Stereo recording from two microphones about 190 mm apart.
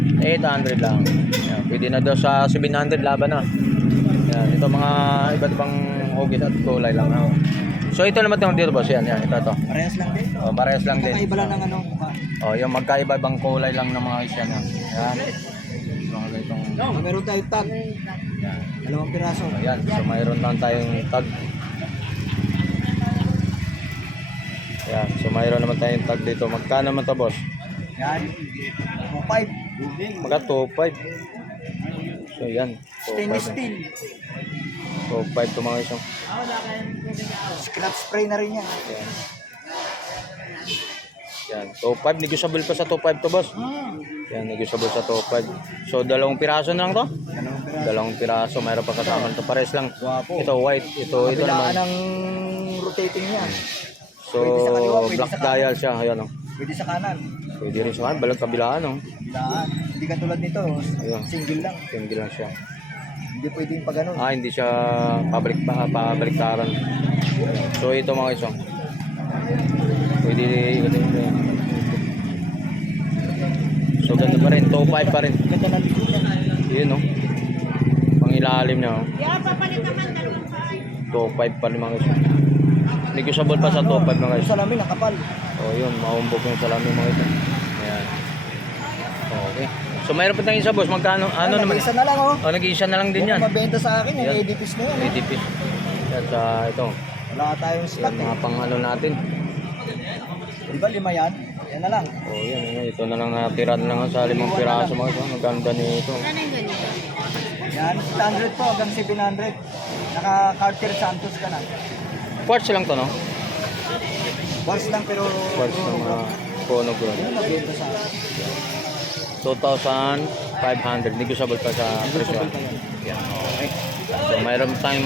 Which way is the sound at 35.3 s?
10° left (ahead or behind).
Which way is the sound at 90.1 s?
5° left (ahead or behind).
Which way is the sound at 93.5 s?
25° left (ahead or behind).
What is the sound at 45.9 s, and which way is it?
Speech, 10° left (ahead or behind).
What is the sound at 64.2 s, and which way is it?
Speech, 10° left (ahead or behind).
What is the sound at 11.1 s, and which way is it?
A man's voice, 30° left (ahead or behind).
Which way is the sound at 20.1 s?
20° left (ahead or behind).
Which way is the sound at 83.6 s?
25° left (ahead or behind).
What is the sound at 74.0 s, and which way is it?
Speech, 15° left (ahead or behind).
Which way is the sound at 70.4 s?
10° left (ahead or behind).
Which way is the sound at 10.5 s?
15° left (ahead or behind).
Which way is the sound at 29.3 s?
20° left (ahead or behind).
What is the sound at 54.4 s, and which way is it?
Speech, 15° left (ahead or behind).